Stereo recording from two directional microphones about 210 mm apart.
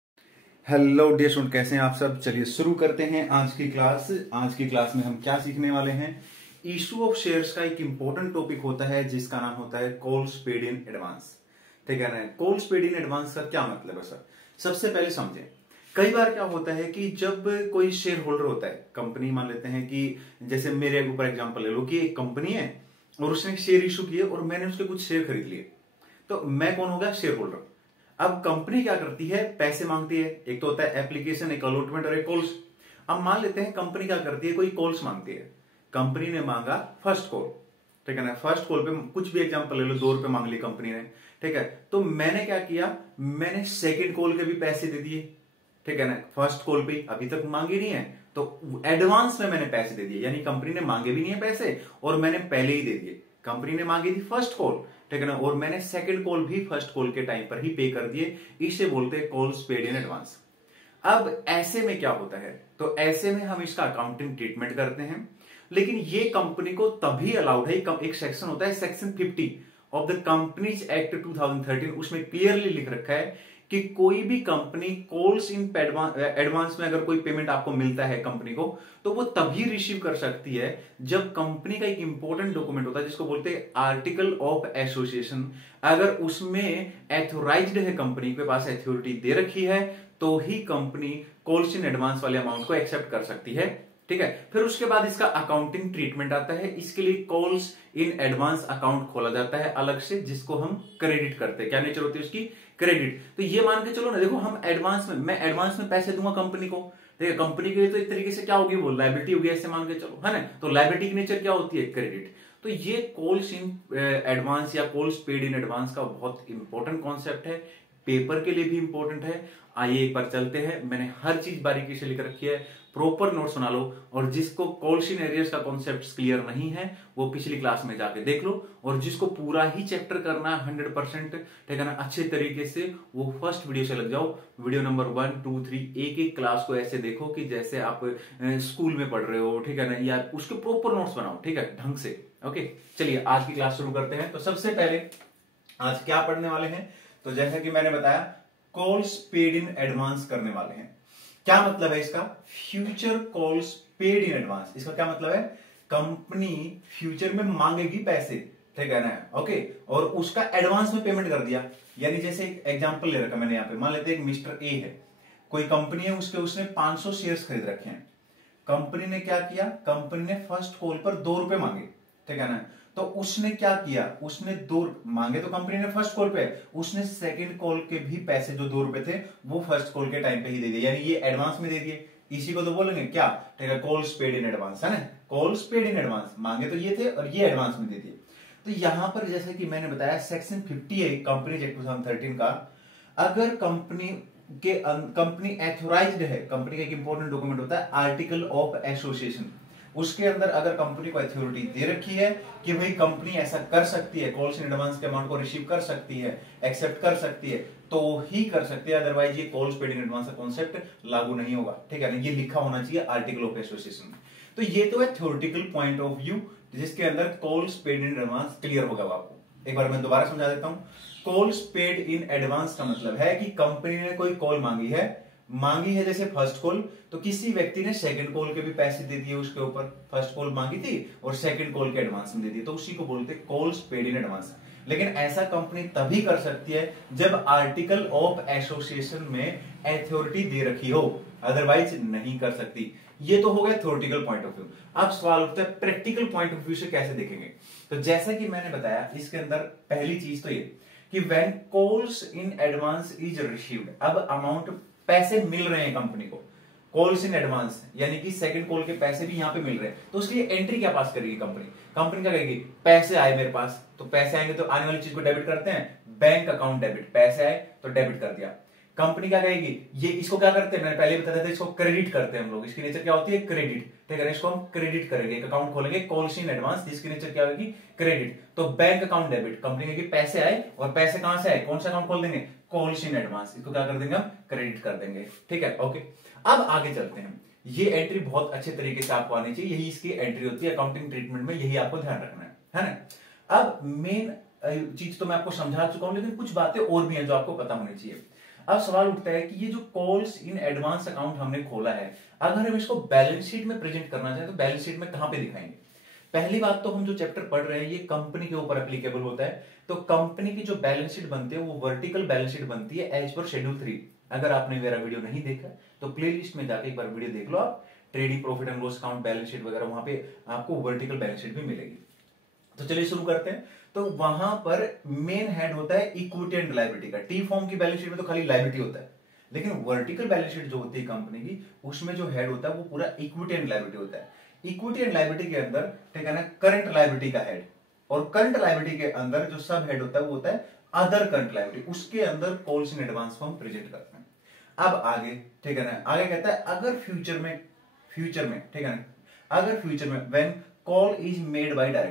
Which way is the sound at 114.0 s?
10° right (ahead or behind).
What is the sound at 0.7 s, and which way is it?
Speech, 10° right (ahead or behind).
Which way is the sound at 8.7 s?
20° right (ahead or behind).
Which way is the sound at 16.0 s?
10° right (ahead or behind).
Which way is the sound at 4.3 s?
25° right (ahead or behind).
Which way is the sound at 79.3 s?
5° right (ahead or behind).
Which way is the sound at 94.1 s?
10° right (ahead or behind).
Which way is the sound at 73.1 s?
5° right (ahead or behind).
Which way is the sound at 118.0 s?
5° right (ahead or behind).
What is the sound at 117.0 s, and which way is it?
Speech, 10° right (ahead or behind).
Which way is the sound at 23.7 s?
5° right (ahead or behind).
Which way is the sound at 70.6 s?
10° right (ahead or behind).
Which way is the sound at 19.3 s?
5° right (ahead or behind).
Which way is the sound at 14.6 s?
20° right (ahead or behind).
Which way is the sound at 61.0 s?
5° right (ahead or behind).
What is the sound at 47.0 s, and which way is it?
Speech, 10° right (ahead or behind).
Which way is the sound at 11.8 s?
10° right (ahead or behind).